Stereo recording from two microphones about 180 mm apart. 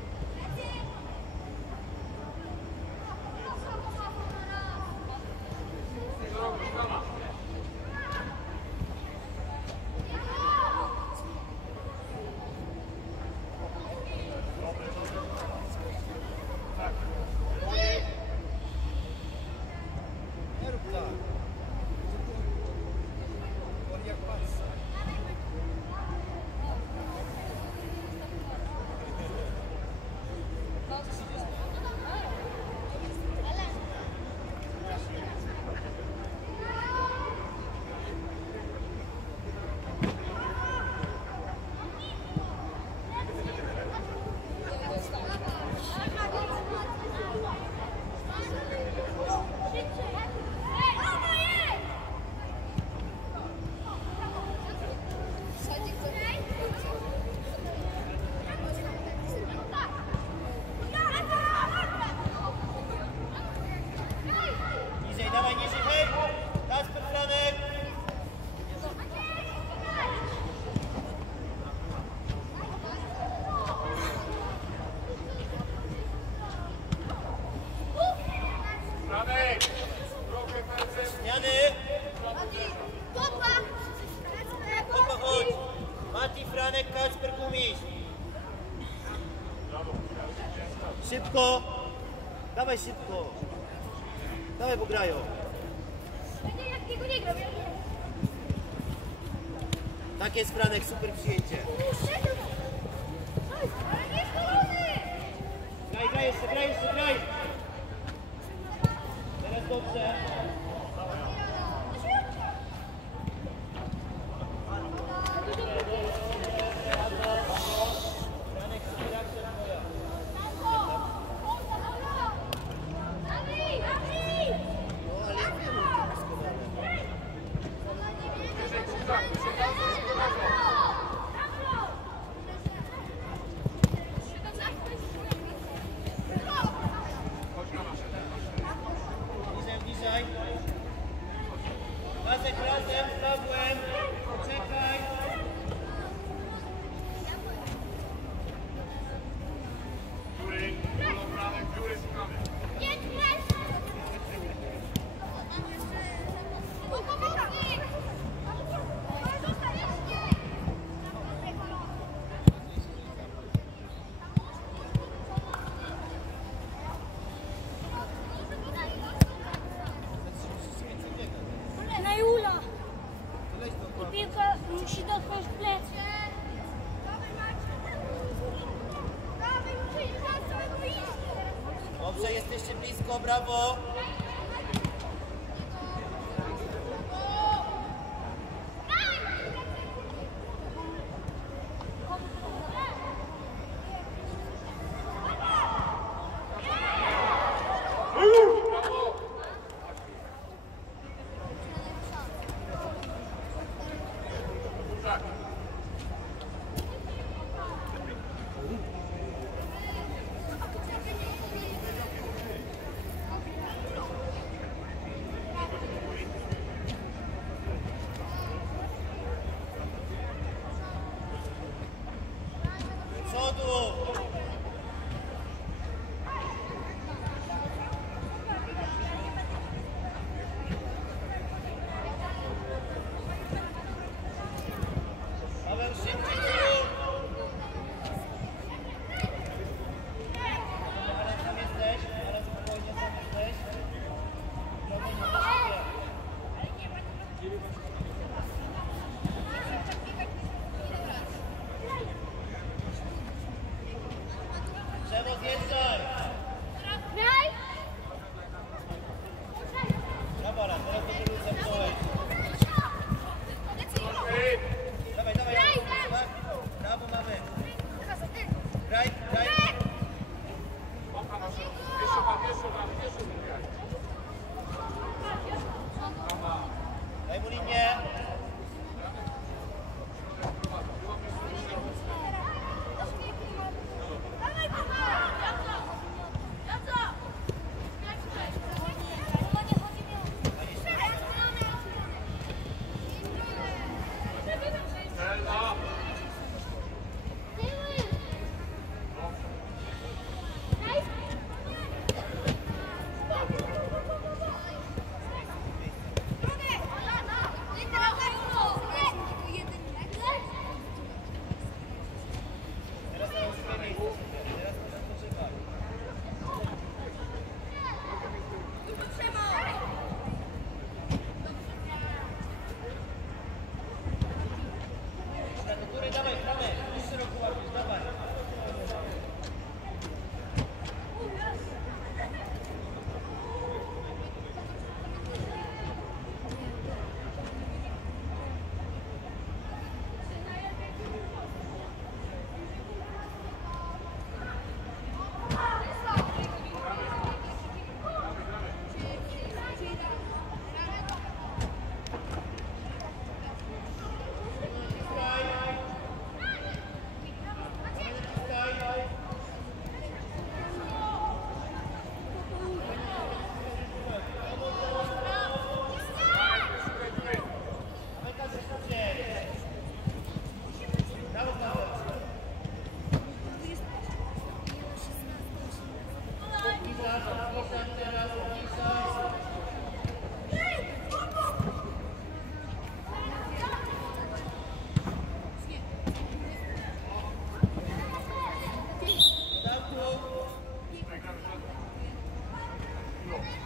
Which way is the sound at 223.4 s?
45° left (ahead or behind).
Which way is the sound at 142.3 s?
70° left (ahead or behind).